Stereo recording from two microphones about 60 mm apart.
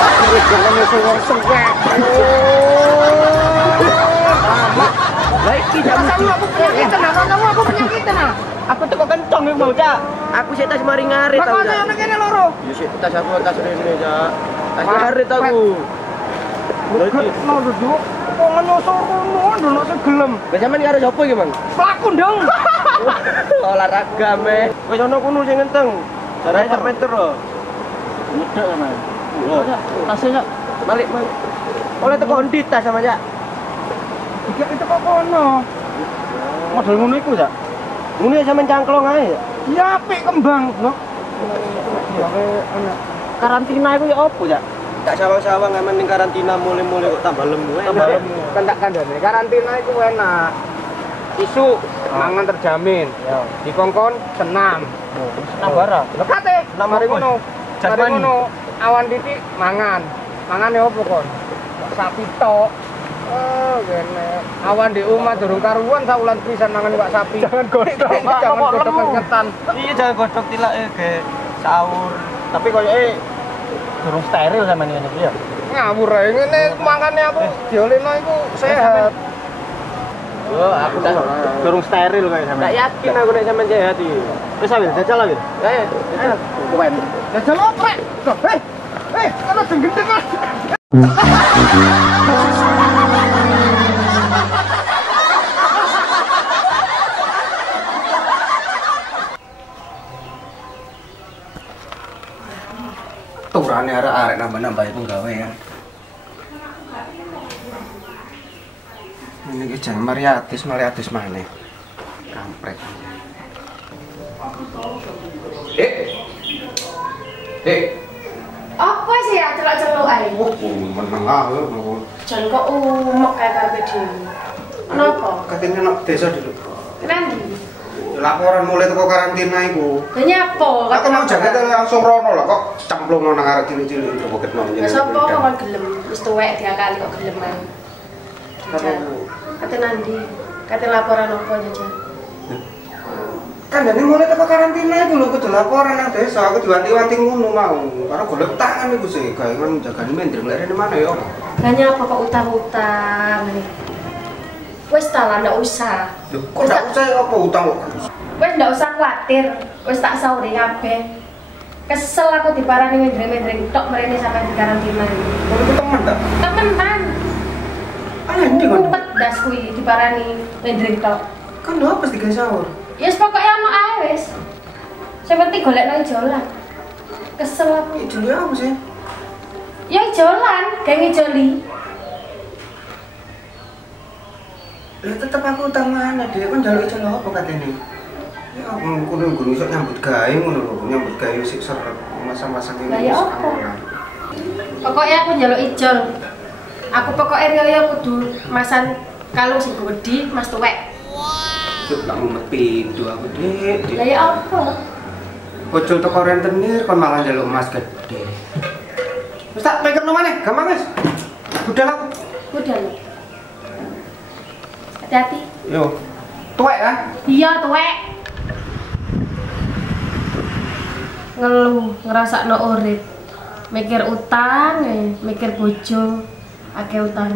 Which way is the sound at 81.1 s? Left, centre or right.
Centre.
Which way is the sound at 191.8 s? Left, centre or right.
Centre.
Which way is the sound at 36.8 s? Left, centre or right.
Centre.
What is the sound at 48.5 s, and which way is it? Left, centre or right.
Speech, centre.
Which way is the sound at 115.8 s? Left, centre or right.
Centre.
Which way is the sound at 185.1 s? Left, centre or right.
Centre.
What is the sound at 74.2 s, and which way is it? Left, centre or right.
Speech, right.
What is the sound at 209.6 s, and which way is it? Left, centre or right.
A woman's voice, centre.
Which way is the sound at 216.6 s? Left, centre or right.
Right.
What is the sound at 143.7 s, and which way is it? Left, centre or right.
A man's voice, centre.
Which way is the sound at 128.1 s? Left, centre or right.
Centre.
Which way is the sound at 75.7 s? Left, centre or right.
Centre.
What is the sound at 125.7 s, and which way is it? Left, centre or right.
Speech, centre.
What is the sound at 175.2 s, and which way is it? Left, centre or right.
A woman's voice, centre.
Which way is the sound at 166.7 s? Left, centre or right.
Centre.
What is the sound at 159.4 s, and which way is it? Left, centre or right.
A woman's voice, centre.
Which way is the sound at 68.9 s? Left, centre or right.
Centre.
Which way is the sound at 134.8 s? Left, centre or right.
Centre.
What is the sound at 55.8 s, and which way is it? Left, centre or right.
Speech, centre.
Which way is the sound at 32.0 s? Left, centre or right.
Centre.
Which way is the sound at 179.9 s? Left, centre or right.
Centre.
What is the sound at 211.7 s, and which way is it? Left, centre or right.
Speech, centre.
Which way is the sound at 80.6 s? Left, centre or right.
Centre.